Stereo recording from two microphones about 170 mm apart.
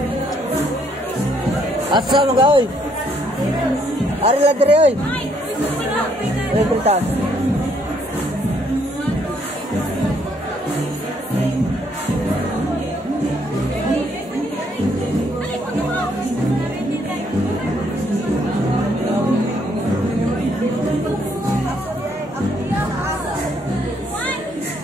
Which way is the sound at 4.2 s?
40° right (ahead or behind).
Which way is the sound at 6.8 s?
35° right (ahead or behind).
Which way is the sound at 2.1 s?
30° right (ahead or behind).